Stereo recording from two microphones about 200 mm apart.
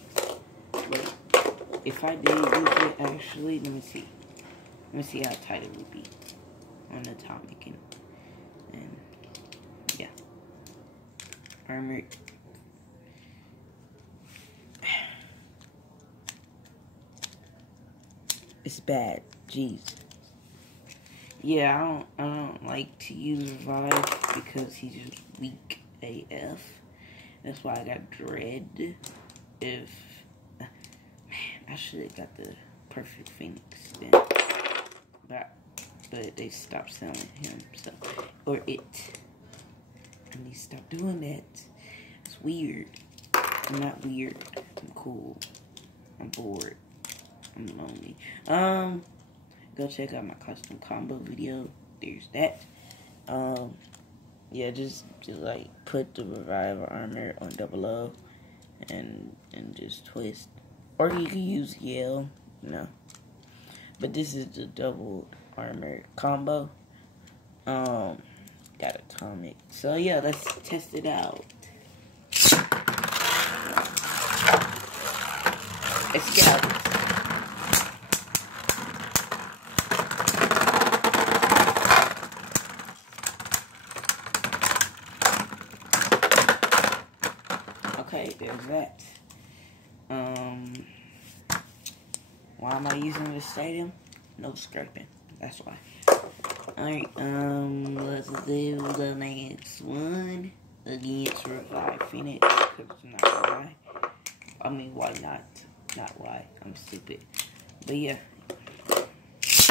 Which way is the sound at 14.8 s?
30° left (ahead or behind).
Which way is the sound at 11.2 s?
40° left (ahead or behind).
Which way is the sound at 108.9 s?
35° left (ahead or behind).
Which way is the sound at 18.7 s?
35° left (ahead or behind).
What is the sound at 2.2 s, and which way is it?
Coin, 15° left (ahead or behind).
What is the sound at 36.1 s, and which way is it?
Speech, 40° left (ahead or behind).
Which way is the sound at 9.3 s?
40° left (ahead or behind).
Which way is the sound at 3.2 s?
45° left (ahead or behind).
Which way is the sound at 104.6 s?
40° left (ahead or behind).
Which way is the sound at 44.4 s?
30° left (ahead or behind).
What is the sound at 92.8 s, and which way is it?
Speech, 30° left (ahead or behind).